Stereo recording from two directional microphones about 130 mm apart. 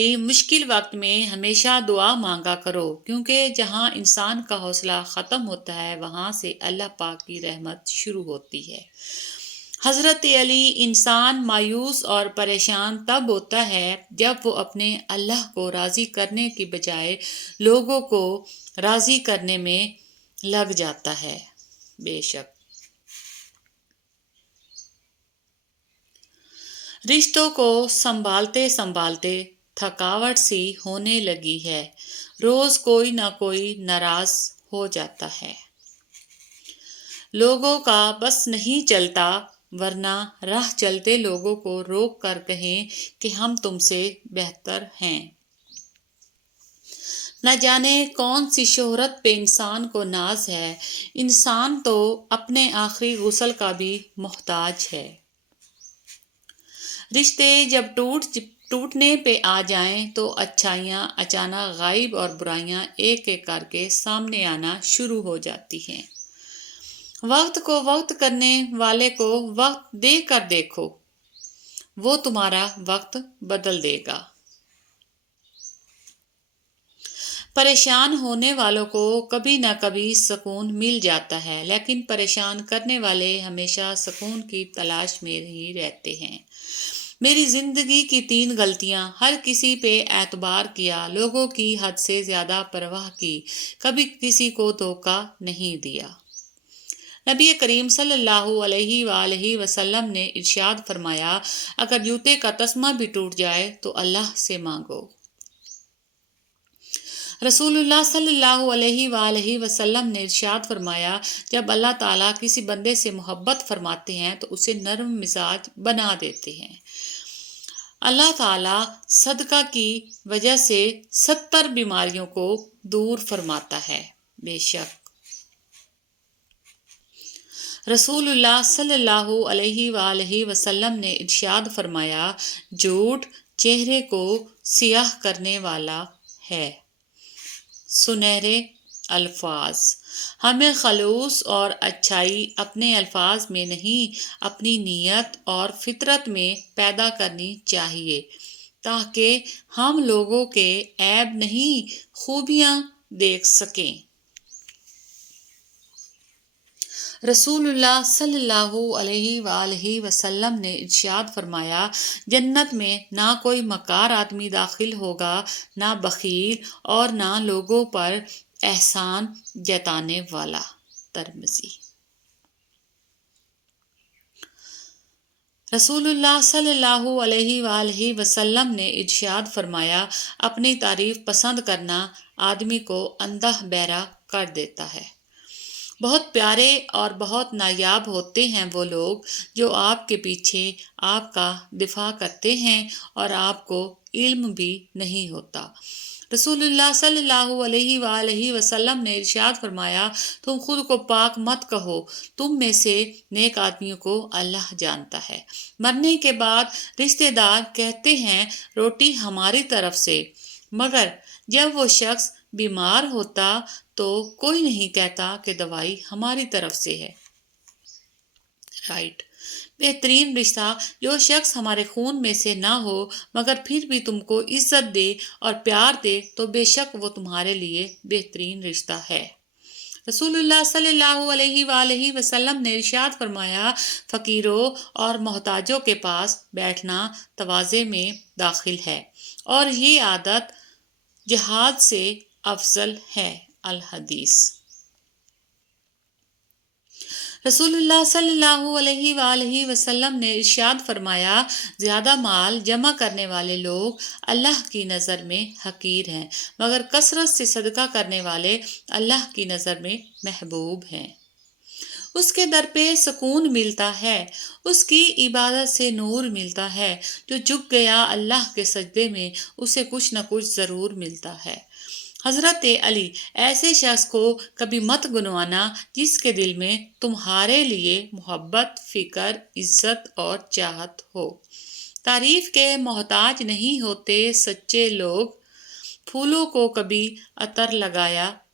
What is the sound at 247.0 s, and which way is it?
Speech, 15° right (ahead or behind).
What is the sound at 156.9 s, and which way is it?
A woman's voice, 30° right (ahead or behind).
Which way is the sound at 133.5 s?
25° right (ahead or behind).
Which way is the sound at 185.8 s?
20° right (ahead or behind).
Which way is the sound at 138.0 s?
20° right (ahead or behind).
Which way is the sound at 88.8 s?
30° right (ahead or behind).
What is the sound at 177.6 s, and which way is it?
Speech, 25° right (ahead or behind).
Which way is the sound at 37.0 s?
15° right (ahead or behind).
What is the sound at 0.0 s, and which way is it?
Speech, 10° right (ahead or behind).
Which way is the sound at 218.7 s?
20° right (ahead or behind).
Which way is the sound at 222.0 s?
15° right (ahead or behind).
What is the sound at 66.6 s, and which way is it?
Speech, 30° right (ahead or behind).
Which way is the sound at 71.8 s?
35° right (ahead or behind).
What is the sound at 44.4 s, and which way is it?
Speech, 30° right (ahead or behind).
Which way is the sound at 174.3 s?
20° right (ahead or behind).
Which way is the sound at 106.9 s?
30° right (ahead or behind).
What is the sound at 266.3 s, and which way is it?
A woman's voice, 15° right (ahead or behind).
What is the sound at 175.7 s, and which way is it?
A woman's voice, 20° right (ahead or behind).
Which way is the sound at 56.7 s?
20° right (ahead or behind).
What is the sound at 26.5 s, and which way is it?
Speech, 15° right (ahead or behind).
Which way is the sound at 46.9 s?
30° right (ahead or behind).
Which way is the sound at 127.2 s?
25° right (ahead or behind).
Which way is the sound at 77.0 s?
25° right (ahead or behind).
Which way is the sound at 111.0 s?
35° right (ahead or behind).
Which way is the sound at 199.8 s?
25° right (ahead or behind).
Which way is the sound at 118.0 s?
30° right (ahead or behind).